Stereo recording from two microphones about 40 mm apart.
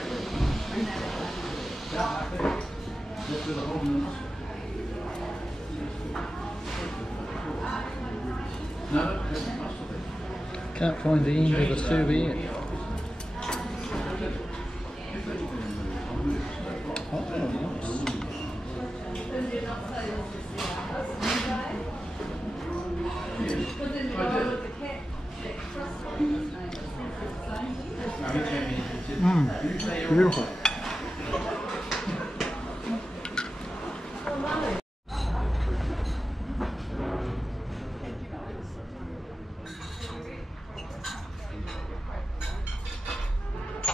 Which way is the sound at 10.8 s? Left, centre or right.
Left.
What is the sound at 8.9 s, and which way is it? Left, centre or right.
A man's voice, left.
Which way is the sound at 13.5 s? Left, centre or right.
Centre.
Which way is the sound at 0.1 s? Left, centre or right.
Centre.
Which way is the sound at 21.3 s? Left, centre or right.
Centre.